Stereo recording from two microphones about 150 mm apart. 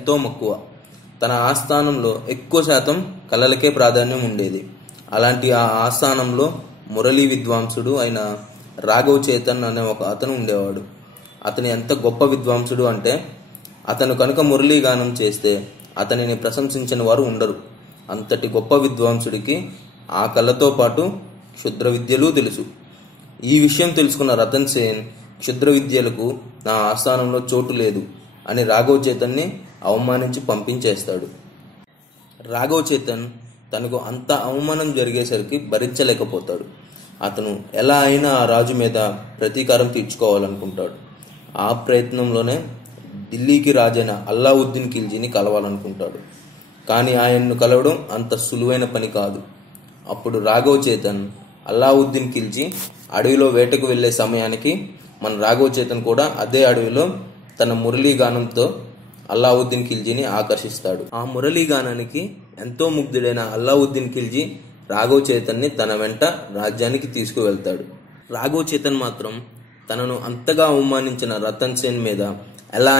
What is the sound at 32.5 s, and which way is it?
Speech, 30° left (ahead or behind).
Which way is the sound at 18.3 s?
25° left (ahead or behind).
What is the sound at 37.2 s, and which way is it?
A man's voice, 30° left (ahead or behind).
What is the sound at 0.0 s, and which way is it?
A man's voice, 25° left (ahead or behind).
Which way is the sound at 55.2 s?
25° left (ahead or behind).